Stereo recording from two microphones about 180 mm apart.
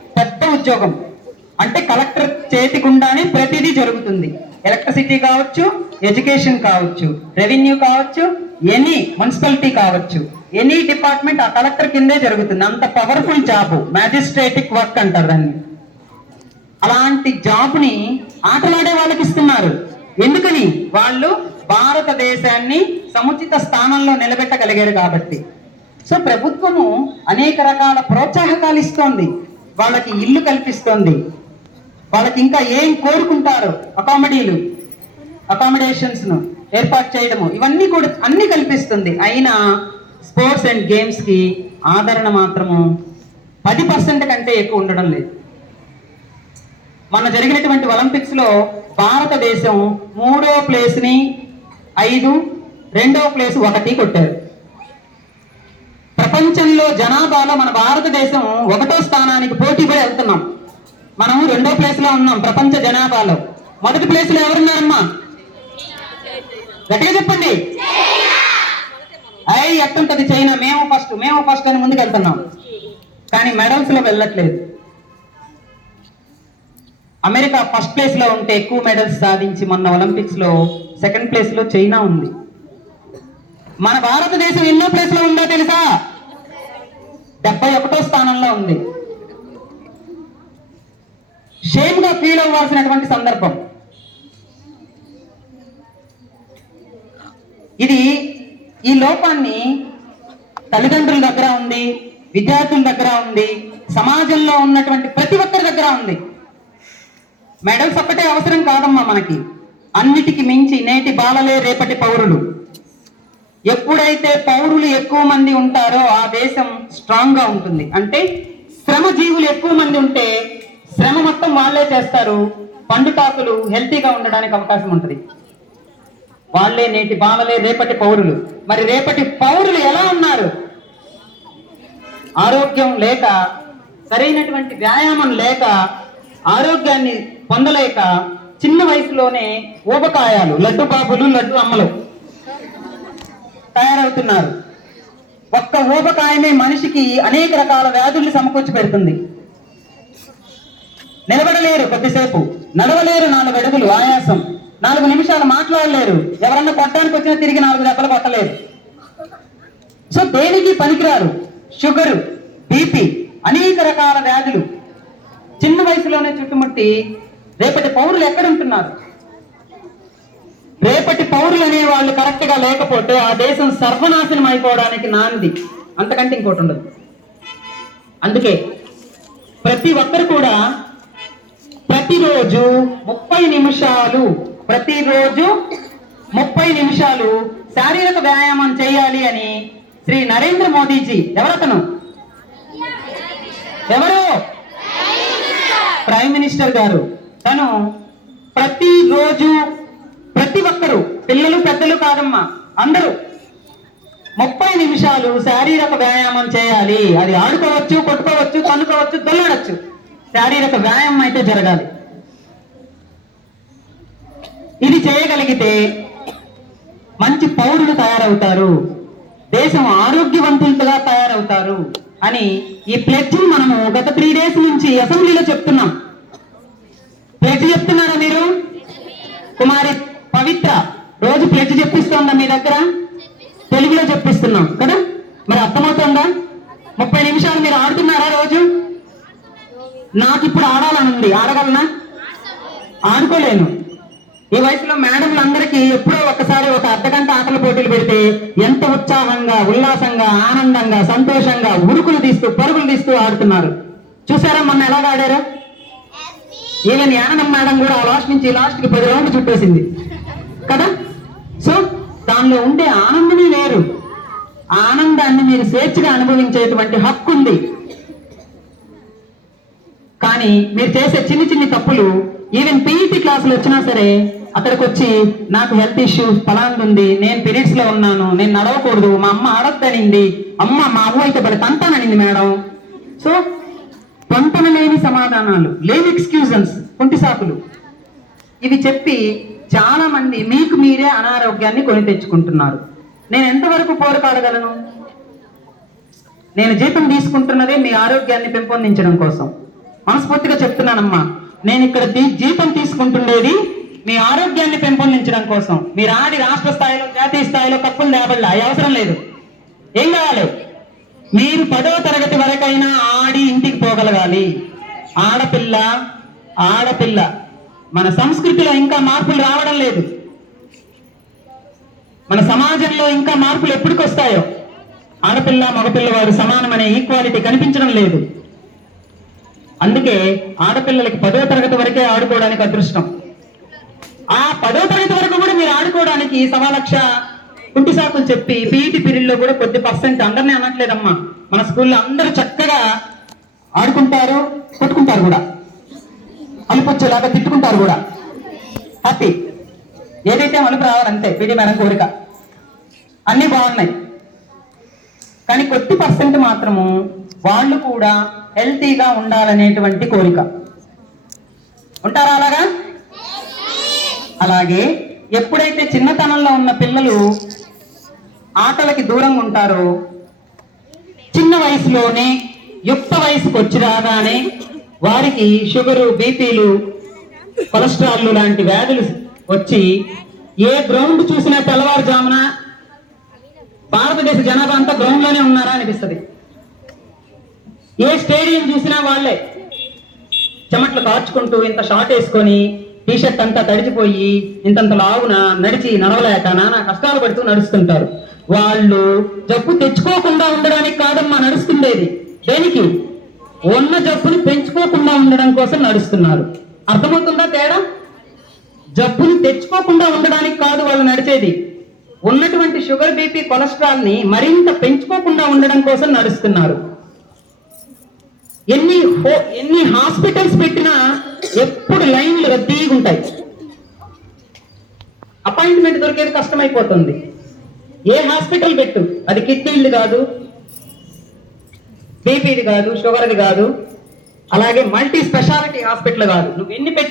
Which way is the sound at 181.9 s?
30° left (ahead or behind).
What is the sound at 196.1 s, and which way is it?
A man's voice, 40° left (ahead or behind).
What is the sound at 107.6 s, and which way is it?
A man's voice, 40° left (ahead or behind).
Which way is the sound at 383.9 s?
35° left (ahead or behind).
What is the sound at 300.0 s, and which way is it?
A man's voice, 50° left (ahead or behind).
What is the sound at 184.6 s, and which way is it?
A woman's voice, 45° left (ahead or behind).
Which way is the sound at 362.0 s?
35° left (ahead or behind).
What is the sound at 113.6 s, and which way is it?
A man's voice, 40° left (ahead or behind).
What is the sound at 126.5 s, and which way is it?
A man's voice, 30° left (ahead or behind).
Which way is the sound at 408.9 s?
30° left (ahead or behind).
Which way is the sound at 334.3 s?
35° left (ahead or behind).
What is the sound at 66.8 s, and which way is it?
Speech, 35° left (ahead or behind).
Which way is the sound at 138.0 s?
25° left (ahead or behind).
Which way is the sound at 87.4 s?
40° left (ahead or behind).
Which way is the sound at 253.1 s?
40° left (ahead or behind).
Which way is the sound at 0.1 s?
40° left (ahead or behind).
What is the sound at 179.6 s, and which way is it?
Speech, 35° left (ahead or behind).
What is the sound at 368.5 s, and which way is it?
A man's voice, 40° left (ahead or behind).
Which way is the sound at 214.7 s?
40° left (ahead or behind).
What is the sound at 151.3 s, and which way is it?
A man's voice, 40° left (ahead or behind).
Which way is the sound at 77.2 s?
40° left (ahead or behind).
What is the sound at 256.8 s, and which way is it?
A man's voice, 45° left (ahead or behind).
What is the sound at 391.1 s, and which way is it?
Speech, 35° left (ahead or behind).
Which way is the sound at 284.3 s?
50° left (ahead or behind).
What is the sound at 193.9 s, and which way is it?
A man's voice, 40° left (ahead or behind).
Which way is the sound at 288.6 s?
45° left (ahead or behind).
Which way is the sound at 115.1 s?
40° left (ahead or behind).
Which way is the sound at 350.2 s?
35° left (ahead or behind).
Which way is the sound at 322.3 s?
35° left (ahead or behind).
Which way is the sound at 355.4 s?
35° left (ahead or behind).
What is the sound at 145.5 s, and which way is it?
A man's voice, 40° left (ahead or behind).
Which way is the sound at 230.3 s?
40° left (ahead or behind).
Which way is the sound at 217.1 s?
40° left (ahead or behind).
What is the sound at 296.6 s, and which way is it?
A woman's voice, 45° left (ahead or behind).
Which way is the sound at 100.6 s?
35° left (ahead or behind).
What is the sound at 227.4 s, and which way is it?
Speech, 40° left (ahead or behind).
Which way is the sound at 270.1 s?
40° left (ahead or behind).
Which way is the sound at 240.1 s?
40° left (ahead or behind).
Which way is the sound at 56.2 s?
35° left (ahead or behind).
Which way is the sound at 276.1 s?
40° left (ahead or behind).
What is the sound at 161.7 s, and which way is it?
Speech, 35° left (ahead or behind).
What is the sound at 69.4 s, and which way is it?
A man's voice, 35° left (ahead or behind).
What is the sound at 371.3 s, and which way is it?
A man's voice, 30° left (ahead or behind).